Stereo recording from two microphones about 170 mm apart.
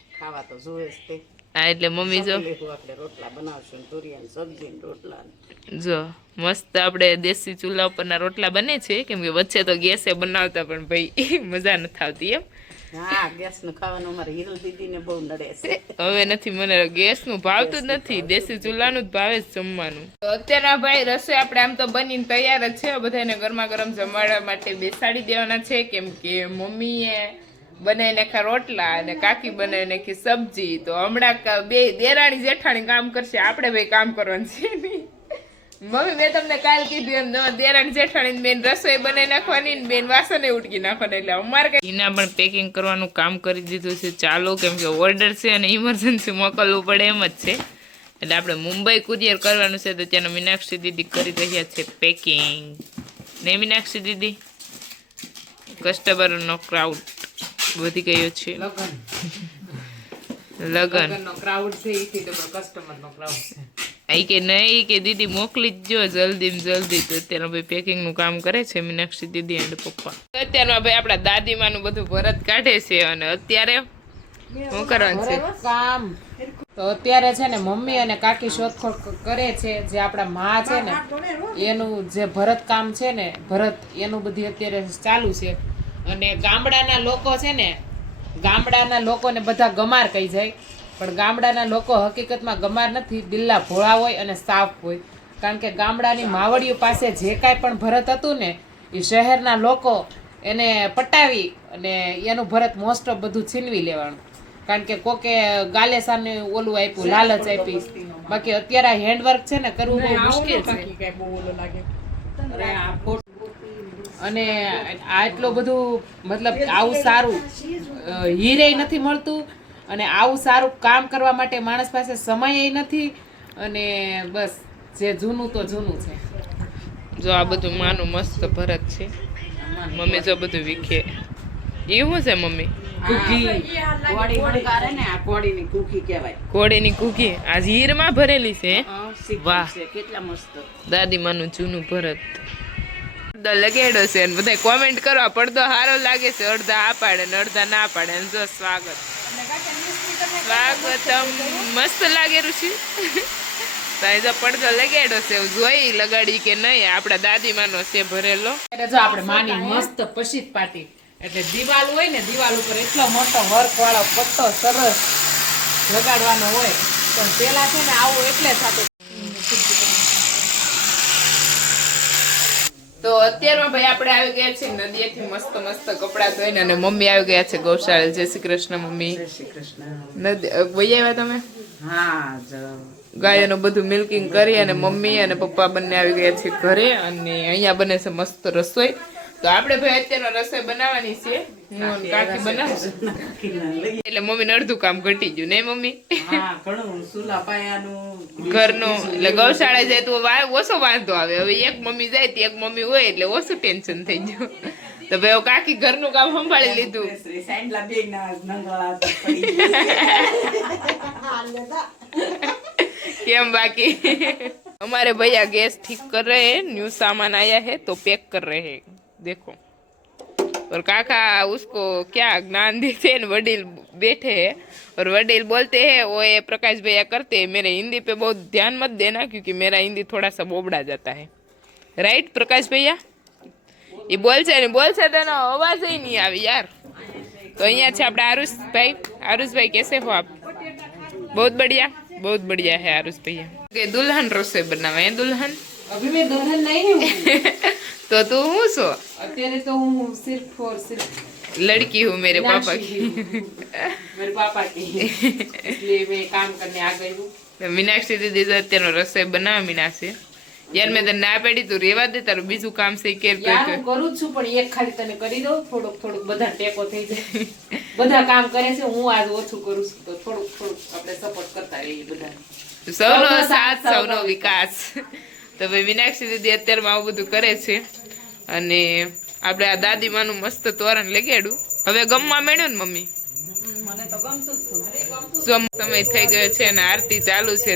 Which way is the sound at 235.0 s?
15° left (ahead or behind).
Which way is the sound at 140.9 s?
20° right (ahead or behind).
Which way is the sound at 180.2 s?
20° right (ahead or behind).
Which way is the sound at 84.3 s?
30° right (ahead or behind).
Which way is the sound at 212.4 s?
10° right (ahead or behind).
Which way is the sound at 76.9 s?
30° right (ahead or behind).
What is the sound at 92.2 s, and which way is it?
A woman's voice, 30° right (ahead or behind).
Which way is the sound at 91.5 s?
5° right (ahead or behind).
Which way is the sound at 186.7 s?
30° right (ahead or behind).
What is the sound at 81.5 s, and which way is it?
A woman's voice, 30° right (ahead or behind).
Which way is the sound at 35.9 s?
15° left (ahead or behind).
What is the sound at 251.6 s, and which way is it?
A man's voice, centre (ahead or behind).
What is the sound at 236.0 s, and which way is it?
Speech, 10° right (ahead or behind).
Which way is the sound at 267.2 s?
Centre (ahead or behind).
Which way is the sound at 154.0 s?
5° right (ahead or behind).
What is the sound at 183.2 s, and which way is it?
A man's voice, 10° right (ahead or behind).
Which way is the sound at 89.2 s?
20° right (ahead or behind).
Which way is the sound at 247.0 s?
Centre (ahead or behind).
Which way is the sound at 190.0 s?
5° left (ahead or behind).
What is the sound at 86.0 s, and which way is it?
Speech, 45° right (ahead or behind).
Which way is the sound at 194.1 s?
5° right (ahead or behind).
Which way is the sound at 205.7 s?
30° right (ahead or behind).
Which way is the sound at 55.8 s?
Centre (ahead or behind).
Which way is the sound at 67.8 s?
15° right (ahead or behind).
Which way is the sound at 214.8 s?
Centre (ahead or behind).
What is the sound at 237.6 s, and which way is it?
Speech, 15° right (ahead or behind).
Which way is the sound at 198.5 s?
5° right (ahead or behind).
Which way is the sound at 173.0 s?
Centre (ahead or behind).